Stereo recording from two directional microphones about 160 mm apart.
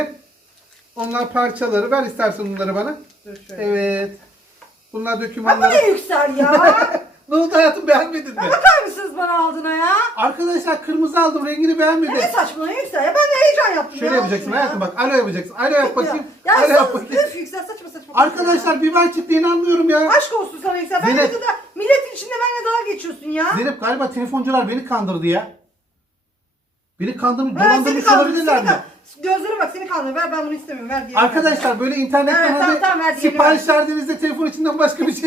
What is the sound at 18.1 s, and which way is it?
A man's voice, 15° right (ahead or behind).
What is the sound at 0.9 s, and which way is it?
Speech, 10° right (ahead or behind).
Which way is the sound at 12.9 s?
10° left (ahead or behind).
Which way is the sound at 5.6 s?
10° left (ahead or behind).